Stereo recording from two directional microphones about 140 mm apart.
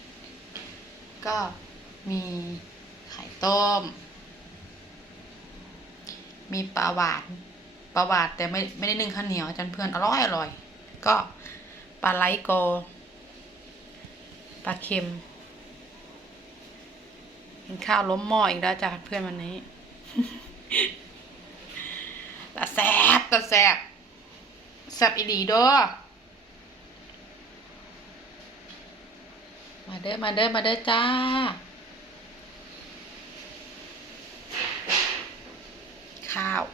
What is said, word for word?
ก็มีไข่ต้มมีปลาหวานปลาหวานแต่ไม่ไม่ได้นึ่งข้าวเหนียวจันเพื่อนอร่อยอร่อยก็ปลาไหลโกปลาเค็มกินข้าวล้มหม้ออีกแล้วจ้ะเพื่อนวันนี้ แต่แซ่บแต่แซ่บแซ่บอีหลีเด้อมาเด้อมาเด้อมาเด้อจ้าข้าว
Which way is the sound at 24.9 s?
25° left (ahead or behind).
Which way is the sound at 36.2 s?
15° left (ahead or behind).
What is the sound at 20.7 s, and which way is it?
A woman's voice, 10° left (ahead or behind).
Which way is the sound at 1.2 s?
25° left (ahead or behind).